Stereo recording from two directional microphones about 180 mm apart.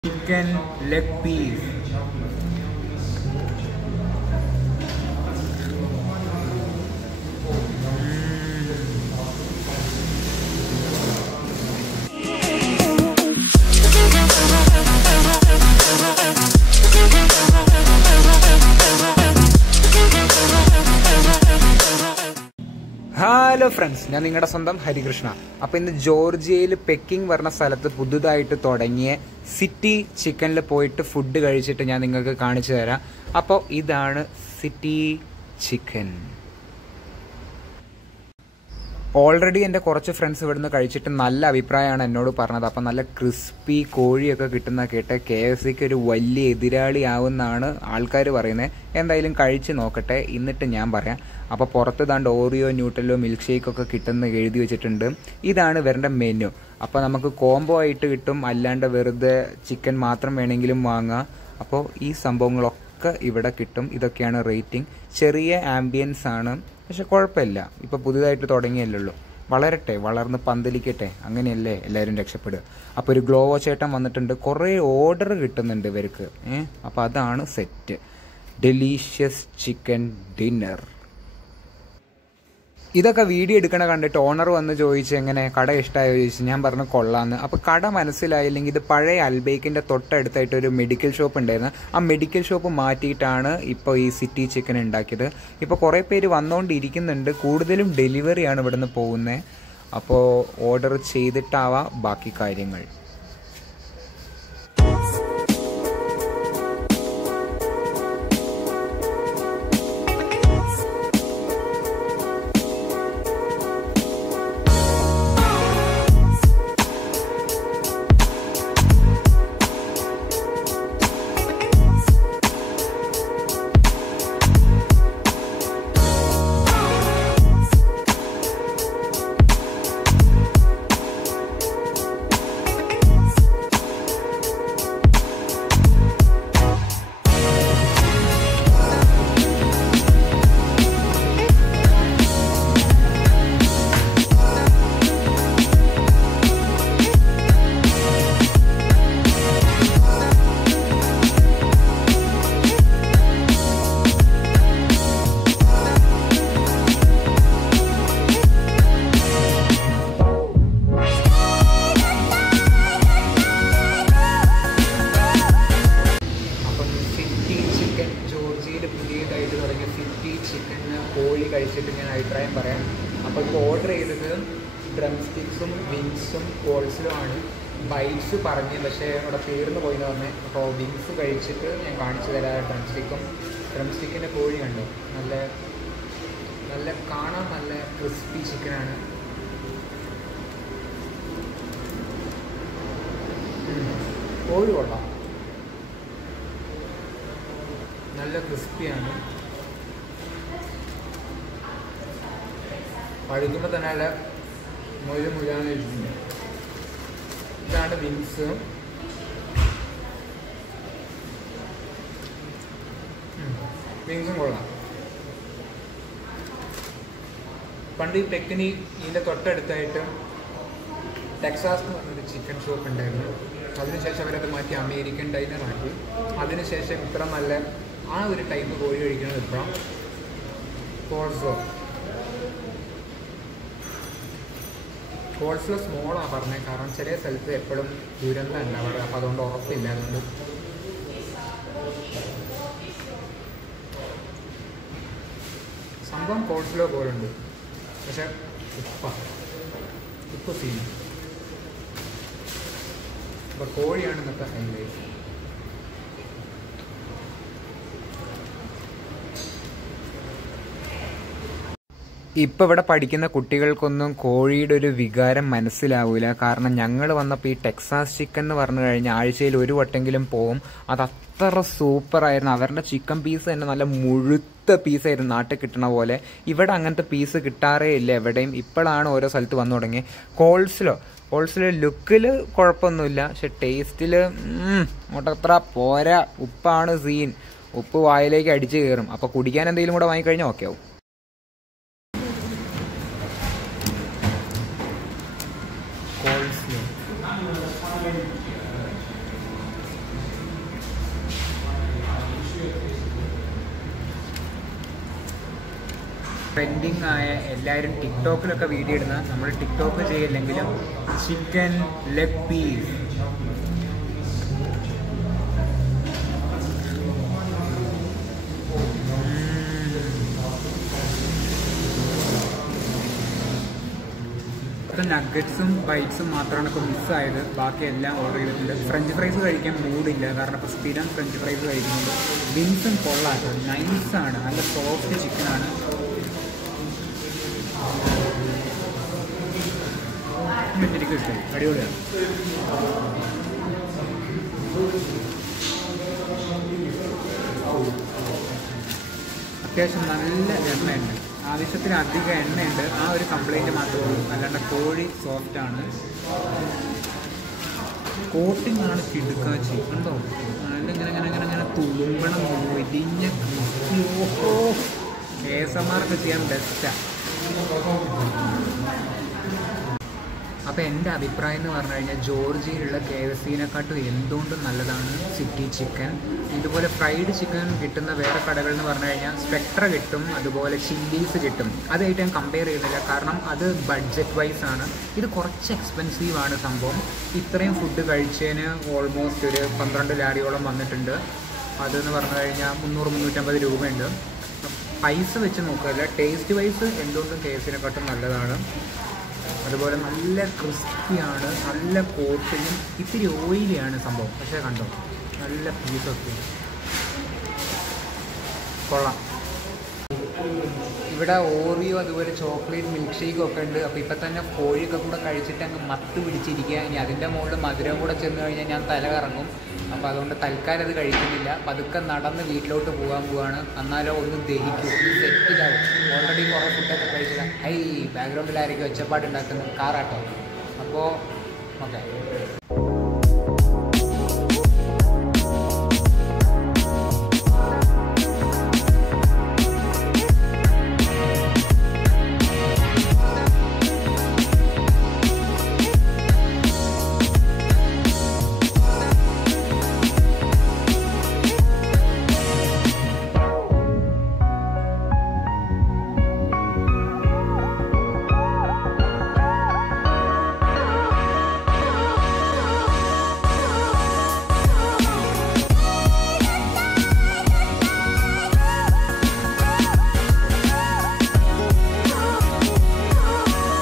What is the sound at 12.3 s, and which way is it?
Music, centre (ahead or behind).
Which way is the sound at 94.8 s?
15° left (ahead or behind).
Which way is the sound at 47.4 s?
15° left (ahead or behind).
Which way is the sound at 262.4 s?
10° left (ahead or behind).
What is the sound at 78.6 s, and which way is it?
A man's voice, 10° left (ahead or behind).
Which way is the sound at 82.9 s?
20° left (ahead or behind).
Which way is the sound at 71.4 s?
15° left (ahead or behind).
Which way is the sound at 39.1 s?
15° left (ahead or behind).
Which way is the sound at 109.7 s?
Centre (ahead or behind).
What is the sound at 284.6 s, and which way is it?
Speech, centre (ahead or behind).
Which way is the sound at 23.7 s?
15° left (ahead or behind).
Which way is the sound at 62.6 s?
15° left (ahead or behind).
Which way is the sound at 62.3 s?
5° left (ahead or behind).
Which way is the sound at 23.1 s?
15° left (ahead or behind).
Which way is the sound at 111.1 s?
Centre (ahead or behind).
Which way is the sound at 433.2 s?
Centre (ahead or behind).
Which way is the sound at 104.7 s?
Centre (ahead or behind).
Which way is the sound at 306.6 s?
5° right (ahead or behind).